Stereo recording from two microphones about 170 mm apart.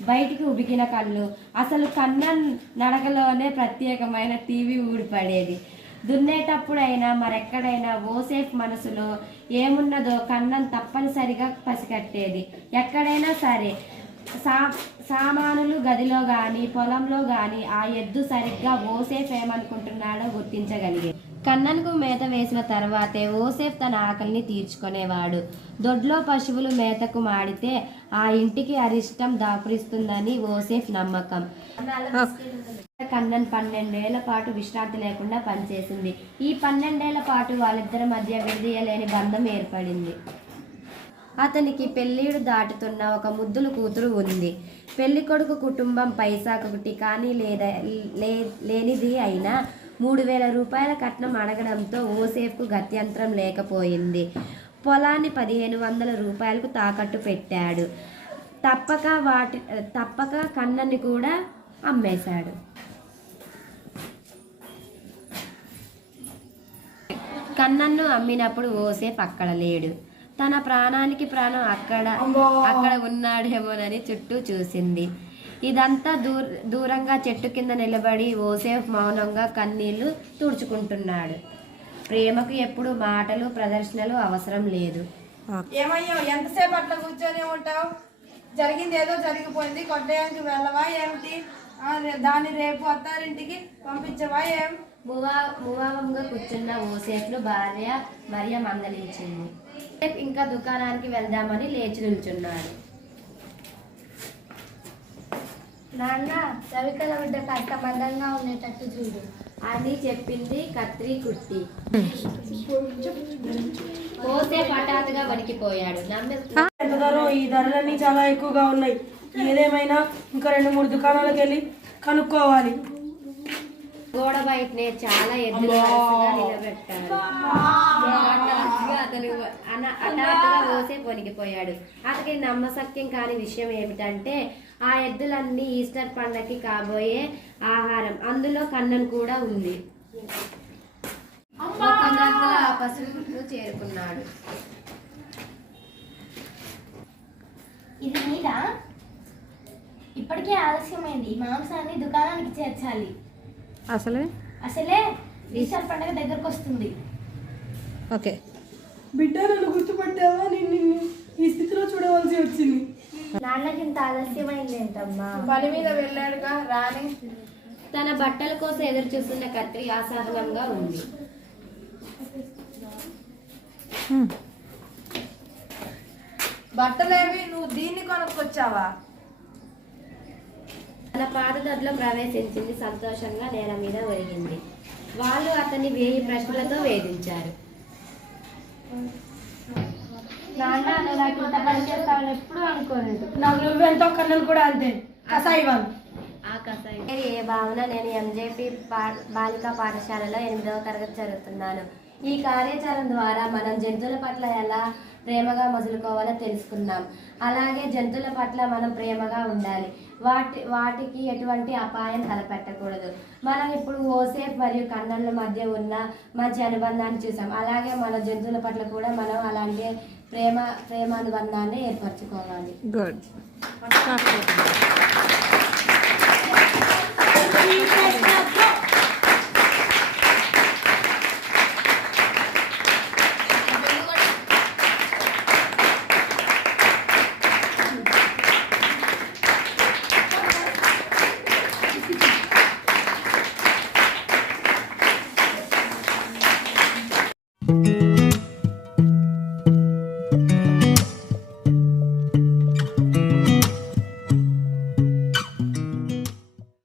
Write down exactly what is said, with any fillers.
బయటికి ఉబికిన కళ్ళు. అసలు కన్న నడకలోనే ప్రత్యేకమైన టీవీ ఊడిపడేది. దున్నేటప్పుడైనా మరెక్కడైనా ఓసేఫ్ మనసులో ఏమున్నదో కన్నం తప్పనిసరిగా పసికట్టేది. ఎక్కడైనా సరే సా సామానులు గదిలో కానీ పొలంలో కానీ ఆ ఎద్దు సరిగ్గా ఓసేఫ్ ఏమనుకుంటున్నాడో గుర్తించగలిగేది. కన్నన్కు మేత వేసిన తర్వాతే ఓసేఫ్ తన ఆకలిని తీర్చుకునేవాడు. దొడ్లో పశువులు మేతకు మాడితే ఆ ఇంటికి అరిష్టం దాపురిస్తుందని ఓసేఫ్ నమ్మకం. కన్నన్ పన్నెండేళ్ల పాటు విశ్రాంతి లేకుండా పనిచేసింది. ఈ పన్నెండేళ్ల పాటు వాళ్ళిద్దరి మధ్య విడదీయలేని బంధం ఏర్పడింది. అతనికి పెళ్ళీడు దాటుతున్న ఒక ముద్దుల కూతురు ఉంది. పెళ్లి కొడుకు కుటుంబం పైసాకొకటి కానీ లేదా లేనిది అయినా మూడు వేల రూపాయల కట్నం అడగడంతో ఓసేఫ్కు గత్యంతరం లేకపోయింది. పొలాన్ని పదిహేను వందల రూపాయలకు తాకట్టు పెట్టాడు. తప్పక వాటి తప్పక కన్నన్ని కూడా అమ్మేశాడు. కన్నన్ను అమ్మినప్పుడు ఓసేఫ్ అక్కడ లేడు. తన ప్రాణానికి ప్రాణం అక్కడ అక్కడ ఉన్నాడేమోనని చుట్టూ చూసింది. ఇదంతా దూర దూరంగా చెట్టు కింద నిలబడి ఓసేఫ్ మౌనంగా కన్నీళ్లు తుడుచుకుంటున్నాడు. ప్రేమకు ఎప్పుడు మాటలు ప్రదర్శనలు అవసరం లేదు. ఏమయ్యో ఎంతసేపు అట్లా కూర్చొని ఉంటావు? జరిగింది ఏదో జరిగిపోయింది. కొట్టేయానికి వెళ్ళవా ఏమిటి? దాన్ని రేపు అత్తారింటికి పంపించవా ఏం? మువా మువావంగా కూర్చున్న ఓసేఫ్ను భార్య మరియ మందలించింది. ఇంకా దుకాణానికి వెళ్దామని లేచి నిల్చున్నాడు. నాన్న రవికల బిడ్డ కాస్త మందంగా ఉండేటట్టు చూడు అని చెప్పింది కత్రి కుట్టి. ఓసేఫ్ హఠాత్తుగా వణికిపోయాడు. ఎంత ధర? ఈ ధరలన్నీ చాలా ఎక్కువగా ఉన్నాయి. ఏదేమైనా ఇంకా రెండు మూడు దుకాణాలకు వెళ్ళి కనుక్కోవాలి. గోడ బయటనే చాలా ఎద్దులు నిలబెట్టారు. అతను హఠాత్తుగా ఓసేఫ్ వణికిపోయాడు. అతనికి నమ్మశక్యం కాని విషయం ఏమిటంటే ఆ ఎద్దులన్నీ ఈస్టర్ పండగకి కాబోయే ఆహారం. అందులో కన్నన్ కూడా ఉంది. ఆ పశువులు చేరుకున్నాడు. ఇది మీదా? ఇప్పటికే ఆలస్యమైంది. మాంసాన్ని దుకాణానికి చేర్చాలి. అసలే అసలే ఈస్టర్ పండుగ దగ్గరకు వస్తుంది. ఓకే బిడ్డ, నన్ను గుర్తుపట్టావా? నిన్ను ఈ స్థితిలో చూడవలసి వచ్చింది. నాన్నకి ఇంత ఆలస్యమైంది ఏంటమ్మా? పని మీద వెళ్ళాడుగా రాని. తన బట్టల కోసం ఎదురు చూస్తున్న కత్రి అసహనంగా ఉంది. బట్టలేవి? నువ్వు దీన్ని కొనుక్కొచ్చావా? తన పాత దొడ్లో ప్రవేశించింది. సంతోషంగా నేల మీద ఒరిగింది. వాళ్ళు అతన్ని వేయి ప్రశ్నలతో వేధించారు. నాన్న నాకు ఇంత పని చేస్తావని ఎప్పుడు అనుకోలేదు. నాకు నువ్వెంతో కన్నులు కూడా అంతే. కసాయి వాళ్ళు ఆ కసాయి ఏ భావన. నేను ఎంజేపీ బాలికా పాఠశాలలో ఎనిమిదవ తరగతి చదువుతున్నాను. ఈ కార్యాచరణ ద్వారా మనం జంతువుల పట్ల ఎలా ప్రేమగా మొదలుకోవాలో తెలుసుకున్నాం. అలాగే జంతువుల పట్ల మనం ప్రేమగా ఉండాలి. వాటి వాటికి ఎటువంటి అపాయం తలపెట్టకూడదు. మనం ఇప్పుడు ఓసేఫ్ మరియు కన్నన్ల మధ్య ఉన్న మంచి అనుబంధాన్ని చూసాం. అలాగే మన జంతువుల పట్ల కూడా మనం అలాంటి ప్రేమ ప్రేమానుబంధాన్ని ఏర్పరచుకోవాలి. గుడ్.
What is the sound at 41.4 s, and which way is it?
A woman's voice, 60° right (ahead or behind).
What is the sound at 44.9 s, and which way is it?
A woman's voice, 60° right (ahead or behind).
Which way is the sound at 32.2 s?
10° left (ahead or behind).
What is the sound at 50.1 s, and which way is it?
A woman's voice, 60° right (ahead or behind).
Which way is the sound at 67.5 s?
70° right (ahead or behind).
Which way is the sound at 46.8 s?
60° right (ahead or behind).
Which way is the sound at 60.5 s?
60° right (ahead or behind).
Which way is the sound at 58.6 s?
60° right (ahead or behind).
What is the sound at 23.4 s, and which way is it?
A woman's voice, 35° right (ahead or behind).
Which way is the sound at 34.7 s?
40° right (ahead or behind).